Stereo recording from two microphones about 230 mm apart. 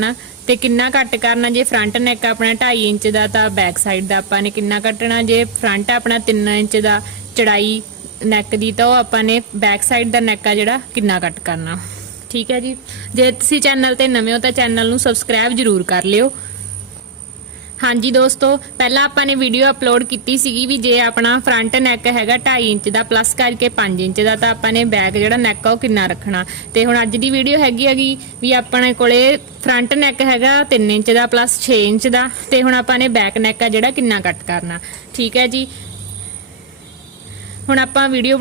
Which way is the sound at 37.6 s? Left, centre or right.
Right.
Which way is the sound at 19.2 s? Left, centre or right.
Right.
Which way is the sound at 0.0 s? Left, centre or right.
Right.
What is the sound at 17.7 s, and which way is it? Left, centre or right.
Speech, right.